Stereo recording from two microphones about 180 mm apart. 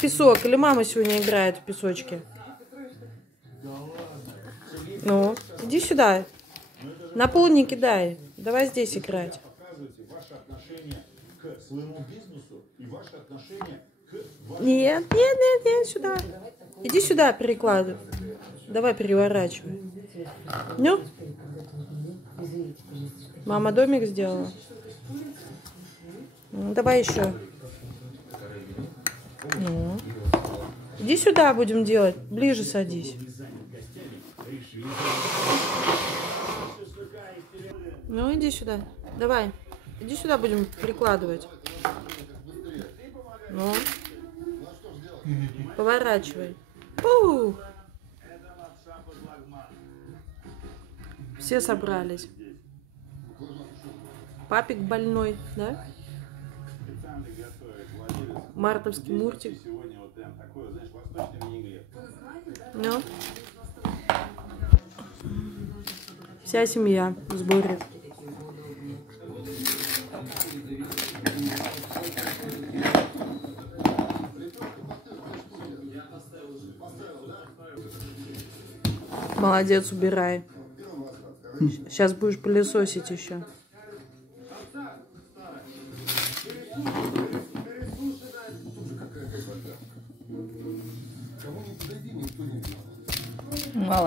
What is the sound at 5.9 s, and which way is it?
Speech, centre (ahead or behind).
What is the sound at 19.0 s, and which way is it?
Speech, 45° right (ahead or behind).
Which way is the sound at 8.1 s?
5° left (ahead or behind).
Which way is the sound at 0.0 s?
Centre (ahead or behind).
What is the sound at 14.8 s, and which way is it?
Speech, 10° left (ahead or behind).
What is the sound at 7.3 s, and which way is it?
A woman's voice, 40° right (ahead or behind).